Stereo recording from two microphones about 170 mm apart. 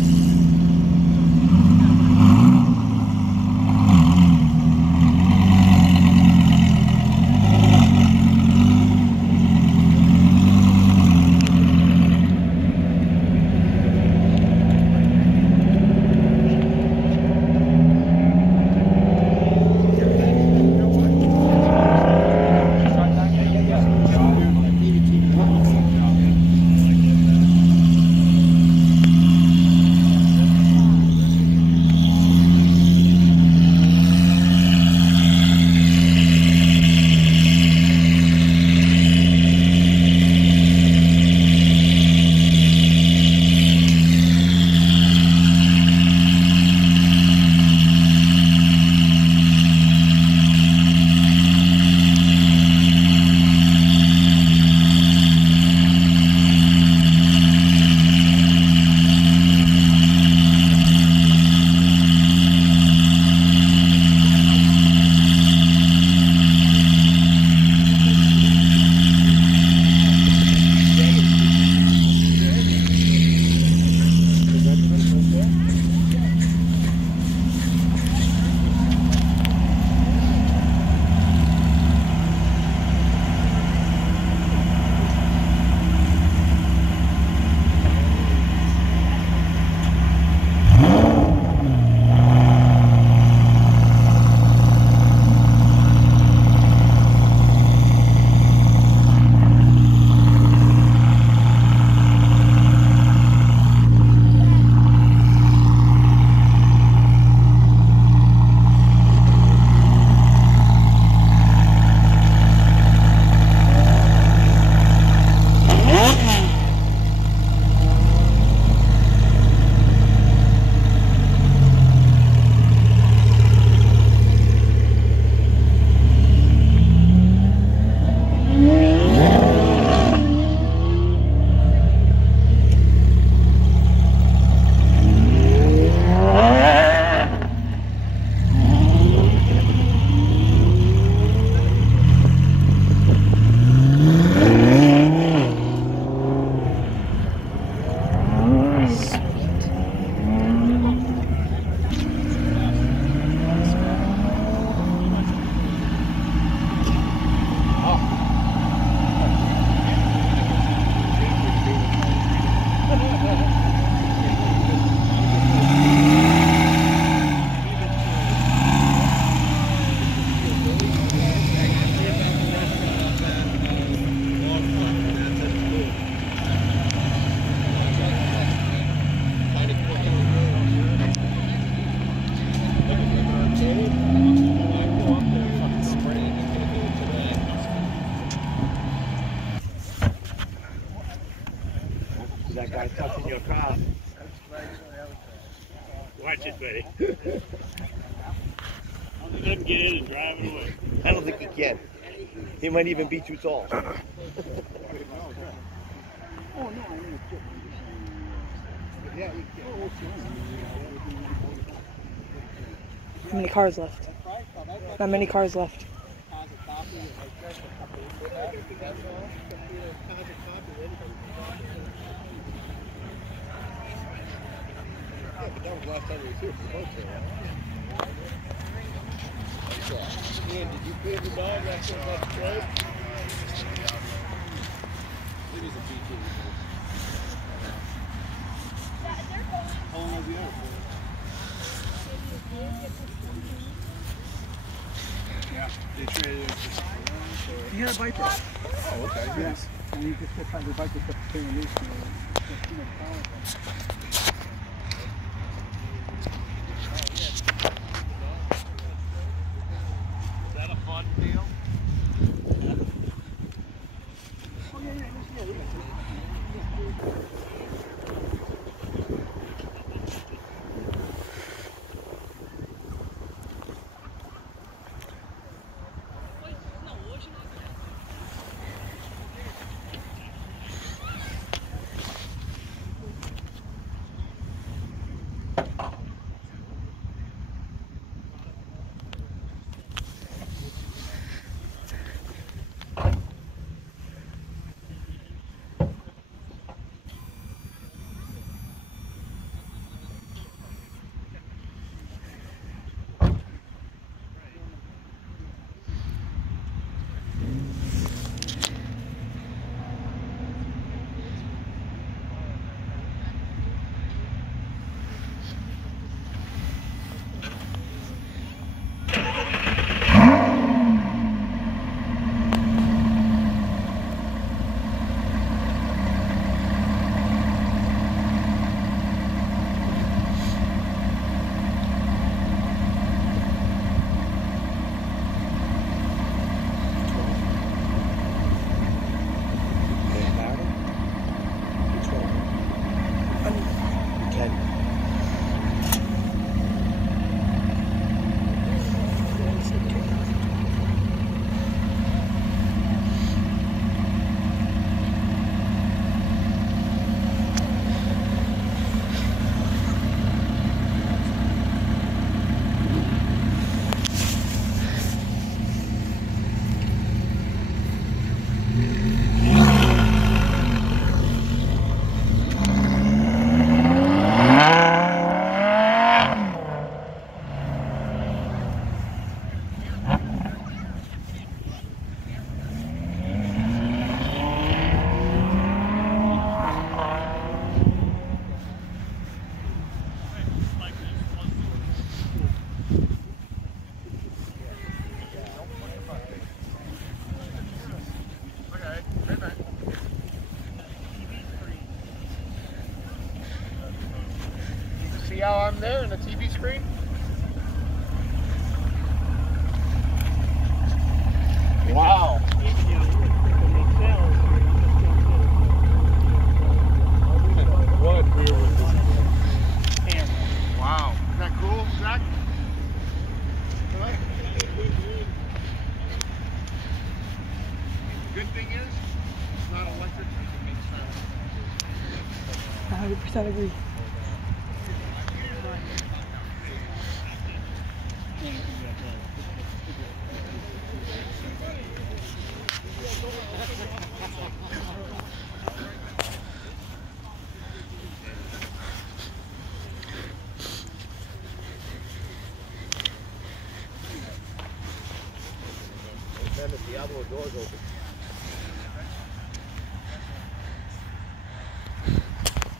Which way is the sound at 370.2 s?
Centre (ahead or behind).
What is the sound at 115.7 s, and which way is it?
Vehicle, 10° left (ahead or behind).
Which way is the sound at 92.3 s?
10° left (ahead or behind).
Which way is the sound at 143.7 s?
20° left (ahead or behind).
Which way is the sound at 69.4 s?
Centre (ahead or behind).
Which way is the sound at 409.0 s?
Centre (ahead or behind).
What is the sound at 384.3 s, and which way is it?
Vehicle, 40° right (ahead or behind).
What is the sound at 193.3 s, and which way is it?
Speech, 60° right (ahead or behind).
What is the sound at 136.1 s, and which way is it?
Vehicle, 5° left (ahead or behind).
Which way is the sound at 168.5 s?
10° left (ahead or behind).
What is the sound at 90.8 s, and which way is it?
Vehicle, 15° left (ahead or behind).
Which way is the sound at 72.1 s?
55° right (ahead or behind).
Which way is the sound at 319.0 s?
5° right (ahead or behind).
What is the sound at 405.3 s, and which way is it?
Vehicle, 5° left (ahead or behind).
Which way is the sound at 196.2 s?
60° right (ahead or behind).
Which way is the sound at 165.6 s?
Centre (ahead or behind).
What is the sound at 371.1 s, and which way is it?
Vehicle, 30° left (ahead or behind).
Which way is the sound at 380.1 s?
5° left (ahead or behind).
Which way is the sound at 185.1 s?
5° left (ahead or behind).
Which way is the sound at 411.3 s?
Centre (ahead or behind).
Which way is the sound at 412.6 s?
Centre (ahead or behind).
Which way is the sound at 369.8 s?
Centre (ahead or behind).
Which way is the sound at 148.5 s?
5° left (ahead or behind).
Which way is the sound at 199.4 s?
40° right (ahead or behind).